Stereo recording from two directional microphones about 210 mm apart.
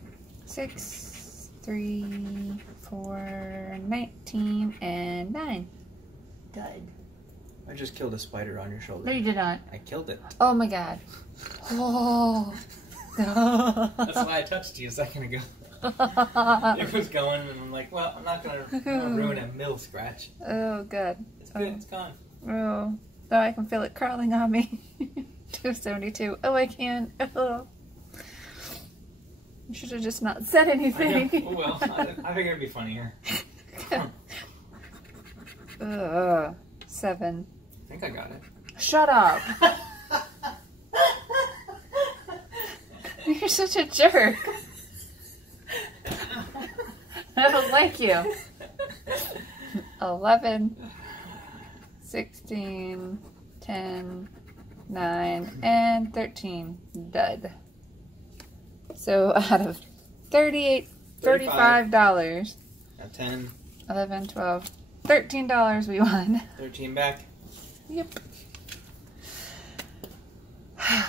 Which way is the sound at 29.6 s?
Centre (ahead or behind).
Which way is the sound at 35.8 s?
Centre (ahead or behind).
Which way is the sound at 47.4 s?
20° right (ahead or behind).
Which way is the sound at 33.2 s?
Centre (ahead or behind).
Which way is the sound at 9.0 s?
15° right (ahead or behind).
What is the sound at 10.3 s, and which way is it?
Speech, 5° right (ahead or behind).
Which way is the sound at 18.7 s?
5° right (ahead or behind).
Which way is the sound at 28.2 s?
Centre (ahead or behind).